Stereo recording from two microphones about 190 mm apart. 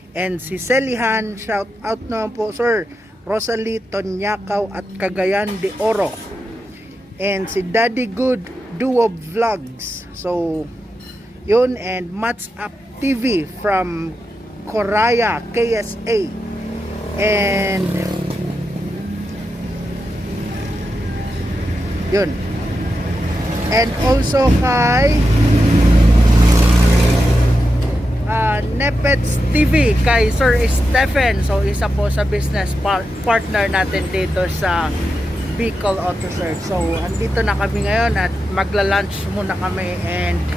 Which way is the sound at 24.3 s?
20° right (ahead or behind).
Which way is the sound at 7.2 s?
10° right (ahead or behind).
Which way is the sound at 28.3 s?
10° right (ahead or behind).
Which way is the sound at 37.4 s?
5° right (ahead or behind).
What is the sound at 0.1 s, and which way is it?
A man's voice, 10° right (ahead or behind).